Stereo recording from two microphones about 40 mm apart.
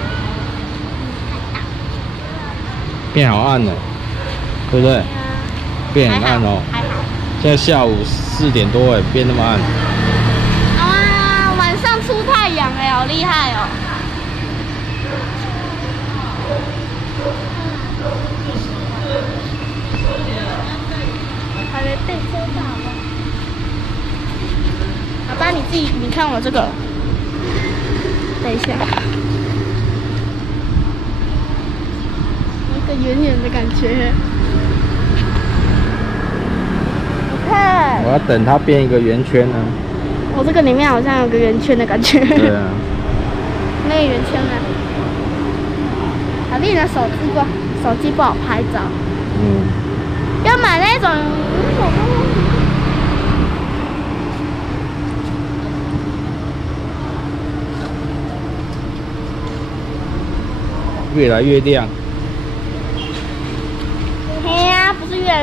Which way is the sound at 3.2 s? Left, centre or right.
Left.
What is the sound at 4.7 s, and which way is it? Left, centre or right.
Speech, left.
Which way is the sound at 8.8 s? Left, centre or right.
Left.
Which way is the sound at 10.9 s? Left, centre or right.
Centre.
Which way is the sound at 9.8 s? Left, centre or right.
Left.